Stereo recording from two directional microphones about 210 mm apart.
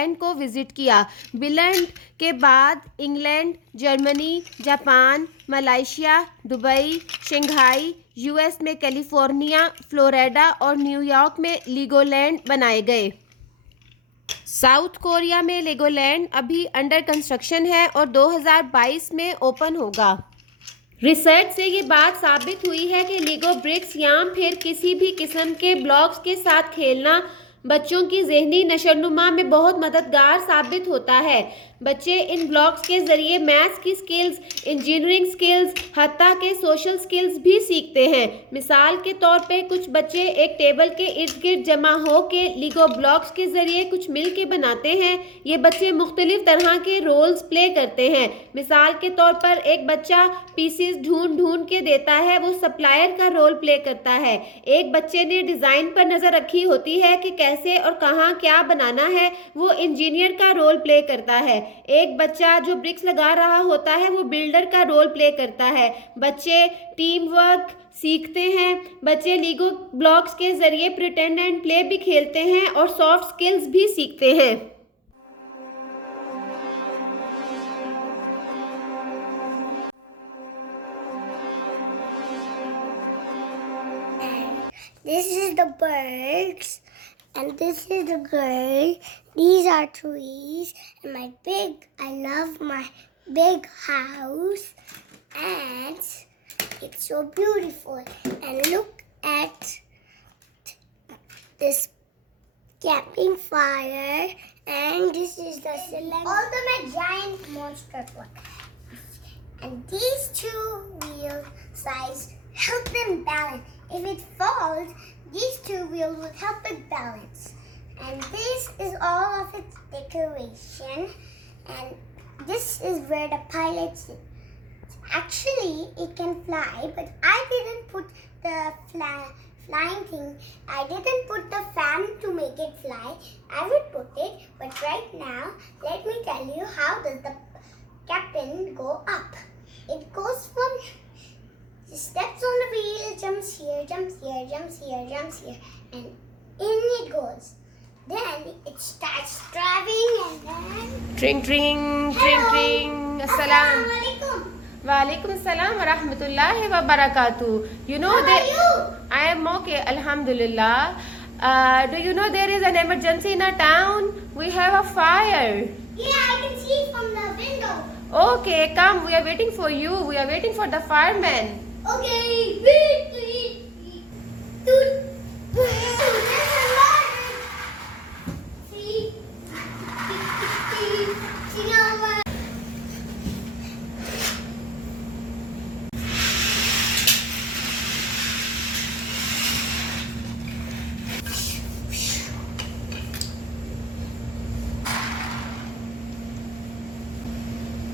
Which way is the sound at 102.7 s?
50° right (ahead or behind).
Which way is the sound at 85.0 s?
45° right (ahead or behind).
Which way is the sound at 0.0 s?
45° left (ahead or behind).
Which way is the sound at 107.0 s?
Centre (ahead or behind).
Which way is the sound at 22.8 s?
25° left (ahead or behind).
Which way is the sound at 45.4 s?
25° left (ahead or behind).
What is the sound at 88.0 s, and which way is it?
A child's voice, 35° right (ahead or behind).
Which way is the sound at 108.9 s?
Centre (ahead or behind).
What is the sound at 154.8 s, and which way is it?
A woman's voice, 5° right (ahead or behind).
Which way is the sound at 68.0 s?
30° left (ahead or behind).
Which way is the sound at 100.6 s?
50° right (ahead or behind).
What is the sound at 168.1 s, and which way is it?
A woman's voice, 10° right (ahead or behind).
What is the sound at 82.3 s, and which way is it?
Music, centre (ahead or behind).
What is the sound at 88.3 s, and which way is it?
A child's voice, 55° right (ahead or behind).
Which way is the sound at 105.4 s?
40° right (ahead or behind).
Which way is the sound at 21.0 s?
25° left (ahead or behind).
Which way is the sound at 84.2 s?
40° right (ahead or behind).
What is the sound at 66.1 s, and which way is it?
Child singing, 30° left (ahead or behind).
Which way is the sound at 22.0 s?
25° left (ahead or behind).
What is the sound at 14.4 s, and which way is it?
A woman's voice, 35° left (ahead or behind).